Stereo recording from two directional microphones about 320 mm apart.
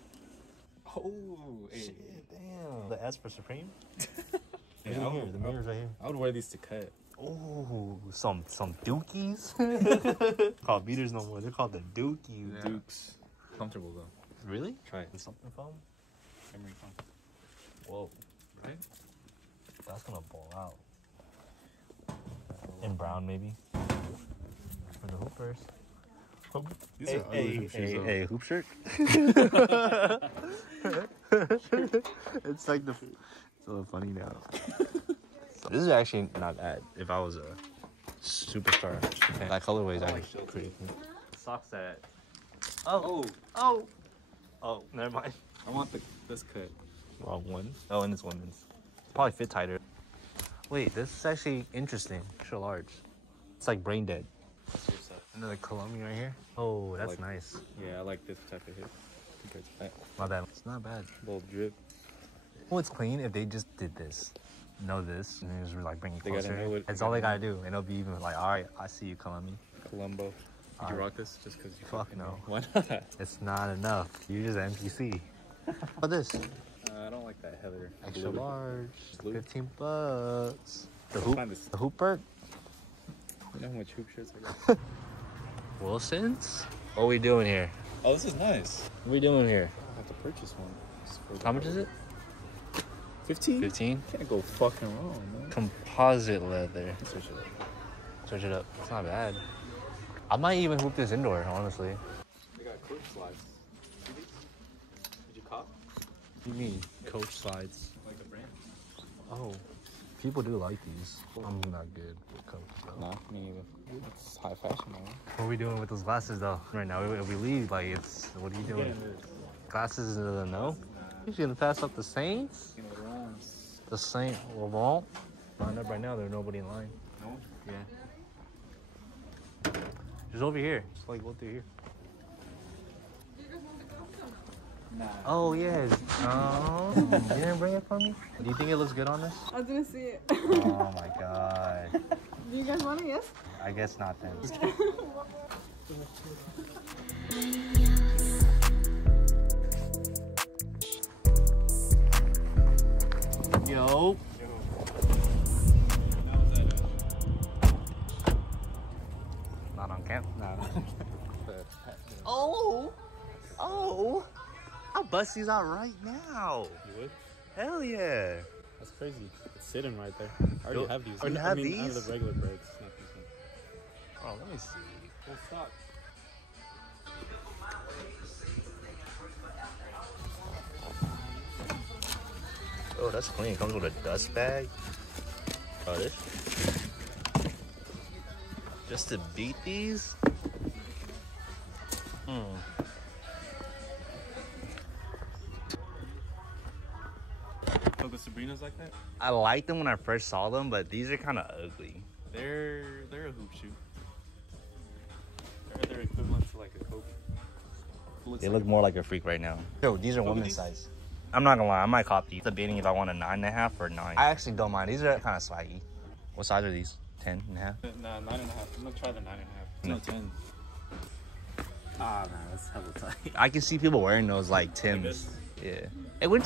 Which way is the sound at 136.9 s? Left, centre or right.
Right.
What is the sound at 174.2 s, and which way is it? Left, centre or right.
Speech, centre.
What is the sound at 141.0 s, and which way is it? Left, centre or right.
Speech, centre.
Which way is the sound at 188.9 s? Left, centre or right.
Centre.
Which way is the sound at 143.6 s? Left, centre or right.
Centre.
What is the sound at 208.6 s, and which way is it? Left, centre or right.
A man's voice, centre.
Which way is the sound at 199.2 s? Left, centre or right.
Centre.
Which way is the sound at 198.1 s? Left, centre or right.
Centre.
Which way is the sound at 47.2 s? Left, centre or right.
Centre.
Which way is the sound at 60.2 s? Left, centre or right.
Centre.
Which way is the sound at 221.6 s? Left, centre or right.
Centre.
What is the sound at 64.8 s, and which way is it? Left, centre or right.
Speech, centre.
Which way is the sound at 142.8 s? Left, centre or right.
Centre.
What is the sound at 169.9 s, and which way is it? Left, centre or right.
Speech, centre.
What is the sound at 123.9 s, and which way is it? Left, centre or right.
Speech, centre.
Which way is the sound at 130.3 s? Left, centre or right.
Centre.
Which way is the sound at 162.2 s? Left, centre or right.
Centre.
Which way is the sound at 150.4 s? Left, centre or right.
Centre.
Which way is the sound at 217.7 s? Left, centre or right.
Centre.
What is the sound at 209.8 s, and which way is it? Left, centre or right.
A man's voice, centre.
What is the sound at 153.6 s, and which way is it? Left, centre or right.
Speech, centre.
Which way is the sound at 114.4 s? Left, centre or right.
Centre.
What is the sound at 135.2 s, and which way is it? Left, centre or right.
Speech, centre.